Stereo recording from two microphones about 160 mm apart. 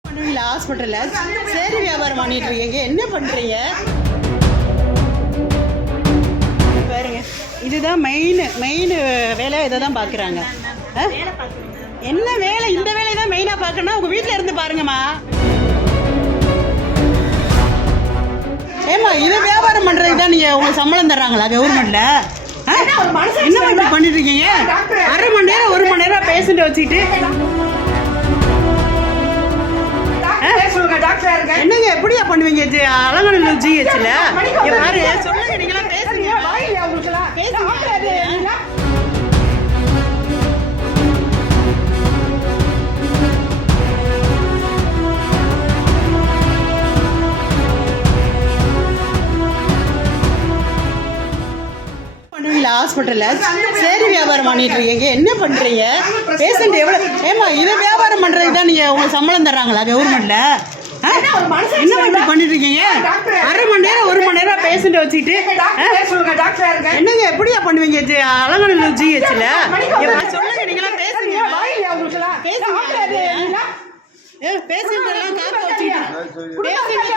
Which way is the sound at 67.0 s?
25° left (ahead or behind).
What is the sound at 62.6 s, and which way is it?
A woman's voice, 25° right (ahead or behind).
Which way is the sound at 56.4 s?
15° right (ahead or behind).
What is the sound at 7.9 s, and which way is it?
Speech, 5° left (ahead or behind).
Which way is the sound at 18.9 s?
25° right (ahead or behind).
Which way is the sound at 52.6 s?
25° right (ahead or behind).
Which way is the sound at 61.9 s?
15° right (ahead or behind).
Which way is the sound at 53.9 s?
25° right (ahead or behind).